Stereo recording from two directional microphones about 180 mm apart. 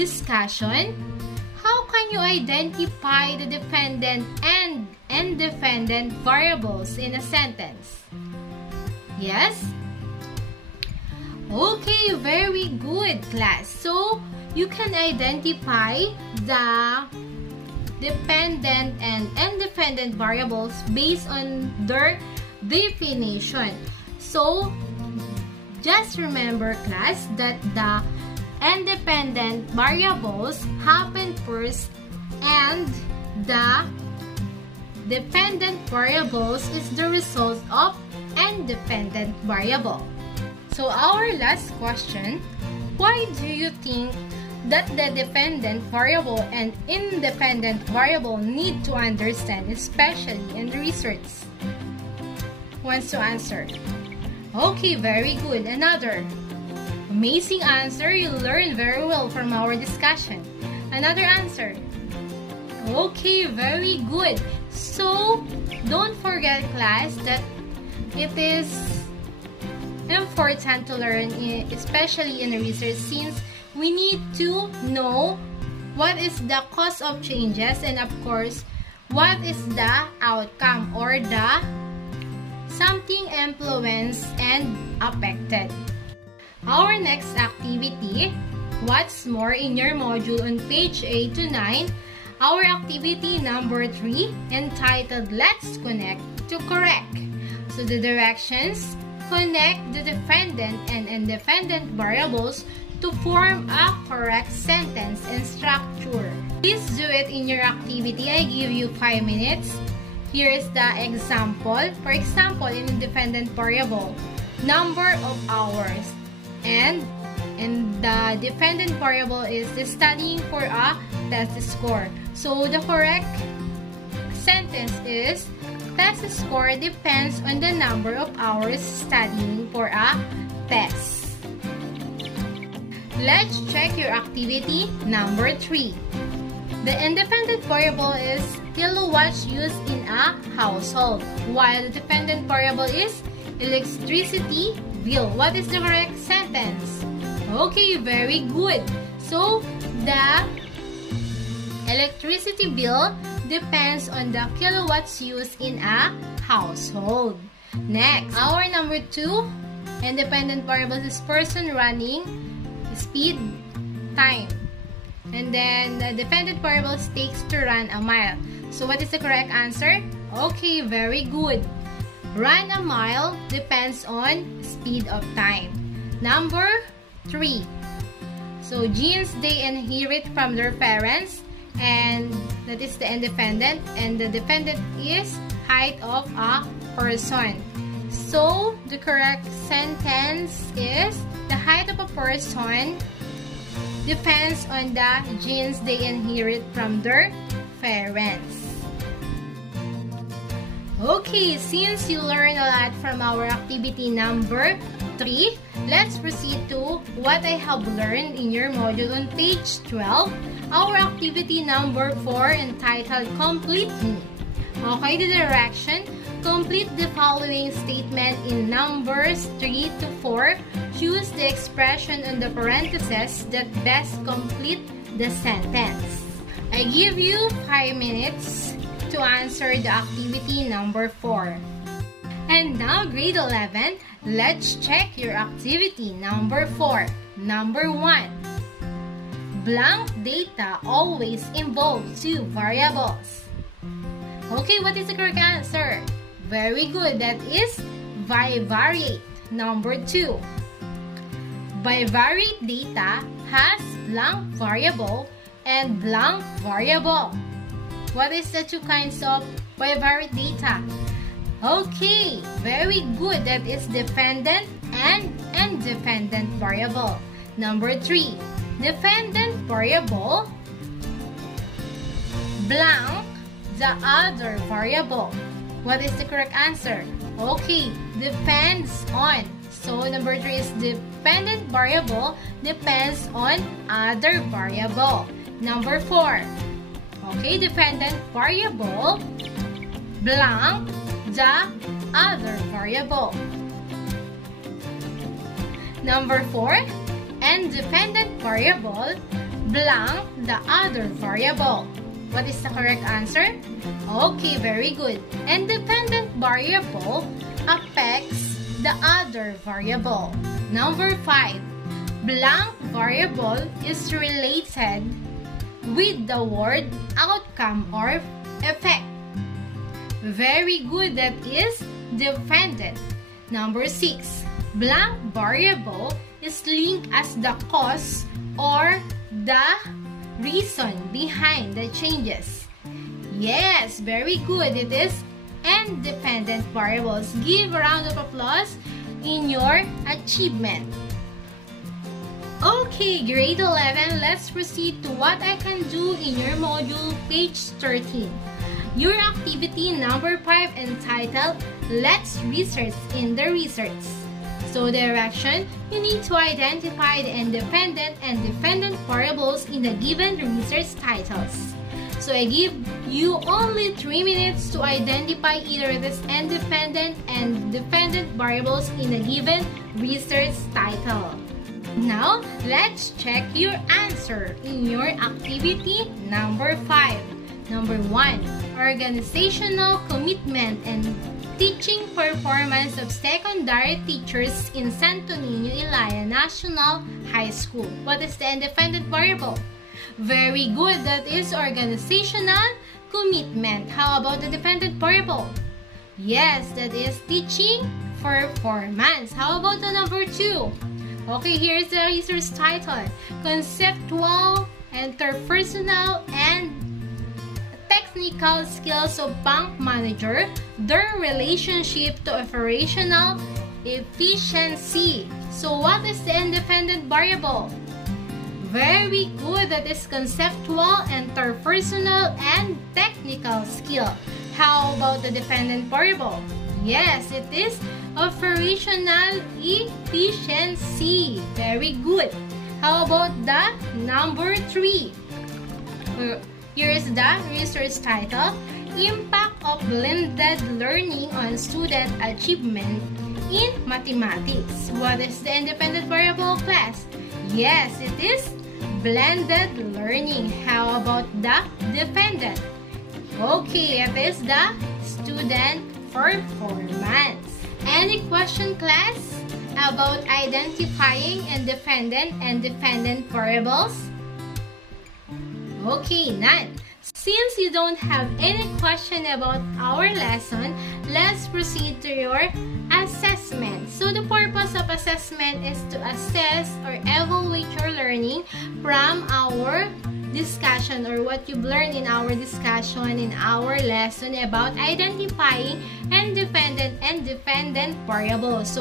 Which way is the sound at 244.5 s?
20° right (ahead or behind).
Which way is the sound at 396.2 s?
20° right (ahead or behind).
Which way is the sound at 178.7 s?
20° right (ahead or behind).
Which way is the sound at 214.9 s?
20° right (ahead or behind).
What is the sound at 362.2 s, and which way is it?
A child's voice, 15° right (ahead or behind).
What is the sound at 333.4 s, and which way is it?
A woman's voice, 15° right (ahead or behind).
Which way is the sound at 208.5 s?
15° right (ahead or behind).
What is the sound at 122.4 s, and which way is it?
Speech, 15° right (ahead or behind).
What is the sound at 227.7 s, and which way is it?
Music, 15° right (ahead or behind).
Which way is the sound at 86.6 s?
20° right (ahead or behind).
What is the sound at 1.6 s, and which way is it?
Music, 20° right (ahead or behind).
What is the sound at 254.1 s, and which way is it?
A woman's voice, 15° right (ahead or behind).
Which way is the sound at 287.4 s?
20° right (ahead or behind).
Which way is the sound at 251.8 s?
15° right (ahead or behind).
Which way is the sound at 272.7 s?
20° right (ahead or behind).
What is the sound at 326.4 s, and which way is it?
A woman's voice, 15° right (ahead or behind).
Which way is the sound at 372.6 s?
15° right (ahead or behind).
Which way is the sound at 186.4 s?
15° right (ahead or behind).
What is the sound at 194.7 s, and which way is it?
Music, 20° right (ahead or behind).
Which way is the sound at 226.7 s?
20° right (ahead or behind).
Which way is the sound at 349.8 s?
15° right (ahead or behind).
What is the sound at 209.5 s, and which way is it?
Music, 15° right (ahead or behind).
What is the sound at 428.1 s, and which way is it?
Speech, 20° right (ahead or behind).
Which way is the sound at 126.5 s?
20° right (ahead or behind).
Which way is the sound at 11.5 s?
20° right (ahead or behind).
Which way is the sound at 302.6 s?
15° right (ahead or behind).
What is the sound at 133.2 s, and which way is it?
Speech, 20° right (ahead or behind).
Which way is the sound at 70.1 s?
20° right (ahead or behind).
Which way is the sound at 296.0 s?
15° right (ahead or behind).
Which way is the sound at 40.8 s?
20° right (ahead or behind).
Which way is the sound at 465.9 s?
20° right (ahead or behind).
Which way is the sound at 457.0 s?
15° right (ahead or behind).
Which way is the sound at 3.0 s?
20° right (ahead or behind).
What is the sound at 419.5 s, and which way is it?
Music, 20° right (ahead or behind).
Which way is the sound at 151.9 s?
20° right (ahead or behind).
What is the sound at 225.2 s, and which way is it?
Music, 15° right (ahead or behind).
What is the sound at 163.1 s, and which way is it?
A woman's voice, 20° right (ahead or behind).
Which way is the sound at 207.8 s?
Centre (ahead or behind).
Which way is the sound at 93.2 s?
15° right (ahead or behind).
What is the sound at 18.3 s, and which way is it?
Speech, 20° right (ahead or behind).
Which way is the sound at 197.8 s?
20° right (ahead or behind).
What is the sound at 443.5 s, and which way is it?
Speech, 15° right (ahead or behind).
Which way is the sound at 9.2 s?
15° right (ahead or behind).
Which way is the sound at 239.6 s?
15° right (ahead or behind).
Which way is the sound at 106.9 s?
15° right (ahead or behind).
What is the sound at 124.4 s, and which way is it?
Speech, 20° right (ahead or behind).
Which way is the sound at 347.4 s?
15° right (ahead or behind).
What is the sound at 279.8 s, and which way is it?
A woman's voice, 20° right (ahead or behind).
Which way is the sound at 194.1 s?
20° right (ahead or behind).